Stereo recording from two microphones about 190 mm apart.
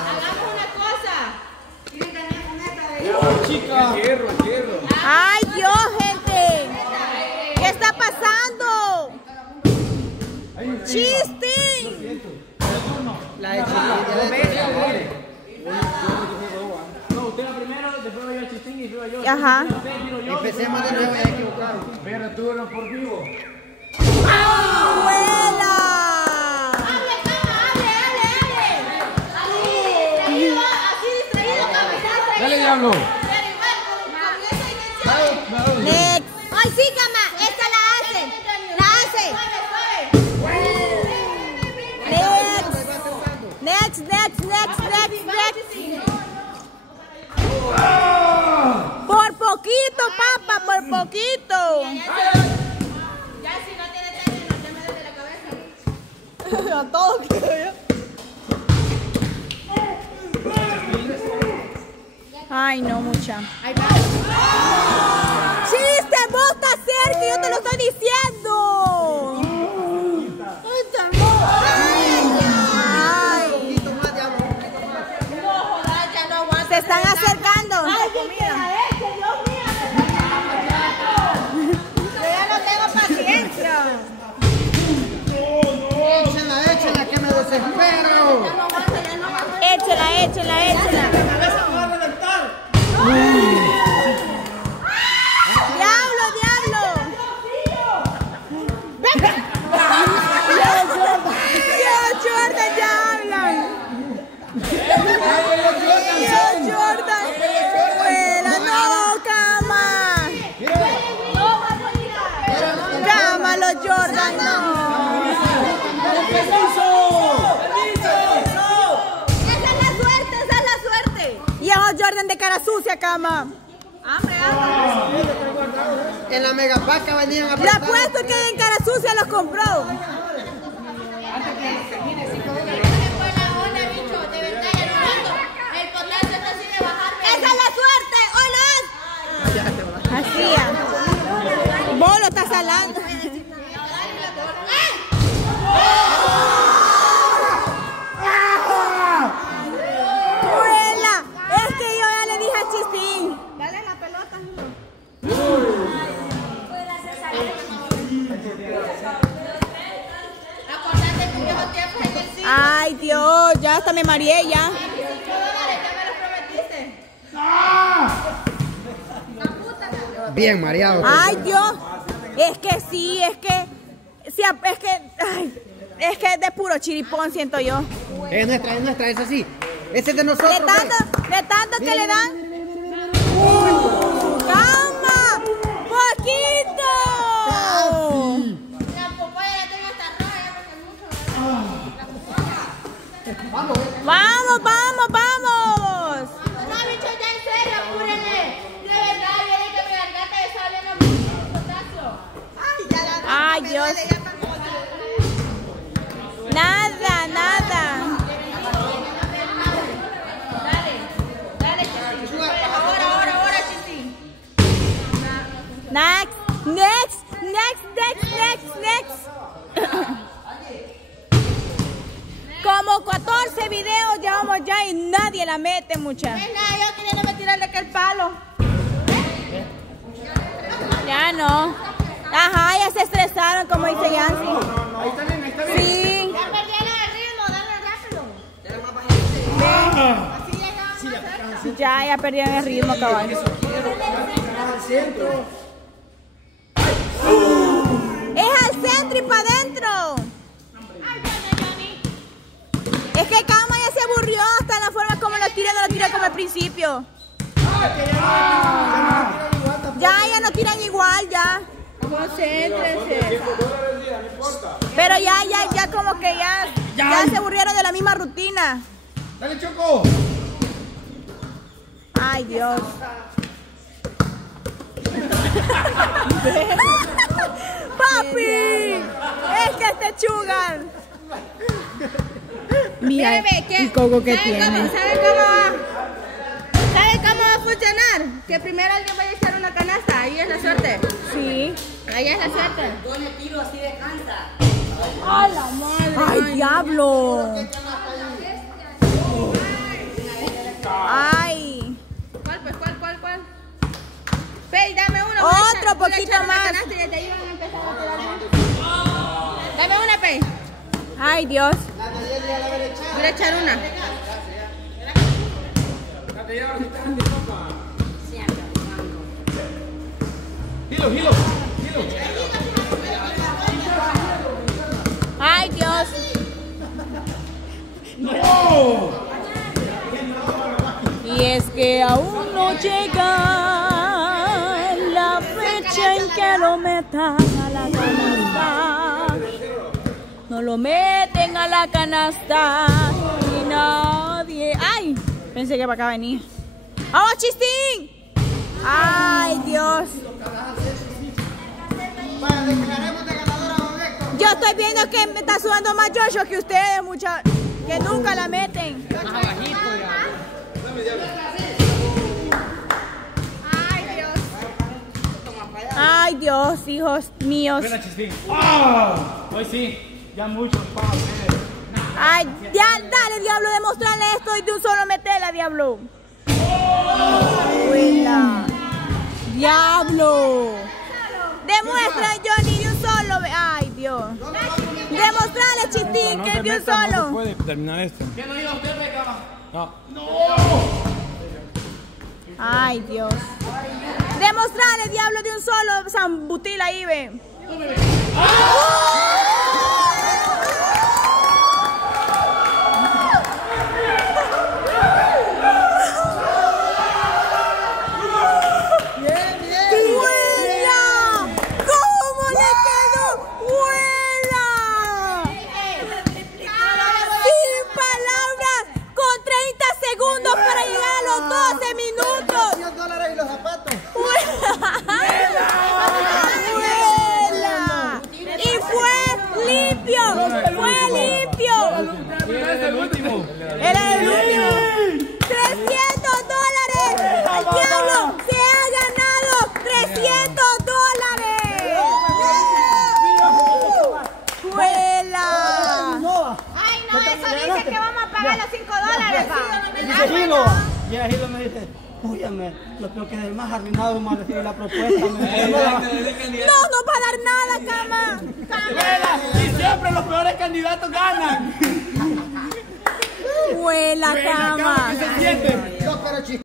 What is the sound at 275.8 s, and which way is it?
Speech, 10° left (ahead or behind).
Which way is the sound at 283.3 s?
50° right (ahead or behind).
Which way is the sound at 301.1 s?
5° left (ahead or behind).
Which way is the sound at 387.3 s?
40° left (ahead or behind).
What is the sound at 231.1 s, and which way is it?
A woman's voice, centre (ahead or behind).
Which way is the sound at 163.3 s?
25° left (ahead or behind).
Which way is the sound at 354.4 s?
20° left (ahead or behind).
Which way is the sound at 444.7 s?
5° right (ahead or behind).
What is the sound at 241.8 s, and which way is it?
Speech, 10° right (ahead or behind).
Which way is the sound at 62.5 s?
10° left (ahead or behind).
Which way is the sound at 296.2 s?
15° left (ahead or behind).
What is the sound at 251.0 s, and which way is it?
Music, 30° right (ahead or behind).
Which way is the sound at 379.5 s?
25° left (ahead or behind).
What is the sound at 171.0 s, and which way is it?
A woman's voice, 15° left (ahead or behind).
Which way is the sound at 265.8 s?
10° right (ahead or behind).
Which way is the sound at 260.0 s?
15° left (ahead or behind).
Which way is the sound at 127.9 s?
15° left (ahead or behind).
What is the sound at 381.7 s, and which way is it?
Music, centre (ahead or behind).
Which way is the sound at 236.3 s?
40° right (ahead or behind).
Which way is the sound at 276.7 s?
10° left (ahead or behind).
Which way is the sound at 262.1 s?
40° right (ahead or behind).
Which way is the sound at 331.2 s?
5° right (ahead or behind).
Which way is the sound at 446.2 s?
20° right (ahead or behind).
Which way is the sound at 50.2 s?
5° left (ahead or behind).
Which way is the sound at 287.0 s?
40° right (ahead or behind).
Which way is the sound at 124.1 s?
25° right (ahead or behind).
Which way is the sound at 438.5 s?
20° left (ahead or behind).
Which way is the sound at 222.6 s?
Centre (ahead or behind).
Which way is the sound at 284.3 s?
50° right (ahead or behind).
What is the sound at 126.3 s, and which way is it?
A man's voice, 55° right (ahead or behind).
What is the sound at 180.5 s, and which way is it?
Speech, 15° left (ahead or behind).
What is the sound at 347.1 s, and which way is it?
Speech, centre (ahead or behind).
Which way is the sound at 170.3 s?
60° right (ahead or behind).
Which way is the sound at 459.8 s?
Centre (ahead or behind).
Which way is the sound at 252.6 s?
20° left (ahead or behind).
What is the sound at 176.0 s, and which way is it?
Speech, centre (ahead or behind).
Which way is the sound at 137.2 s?
75° left (ahead or behind).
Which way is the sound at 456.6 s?
25° left (ahead or behind).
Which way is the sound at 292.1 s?
55° right (ahead or behind).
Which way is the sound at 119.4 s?
60° left (ahead or behind).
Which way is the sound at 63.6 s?
55° left (ahead or behind).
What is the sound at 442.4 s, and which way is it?
Crowd, 65° right (ahead or behind).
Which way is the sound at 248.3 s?
10° left (ahead or behind).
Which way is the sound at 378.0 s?
15° left (ahead or behind).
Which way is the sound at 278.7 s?
10° right (ahead or behind).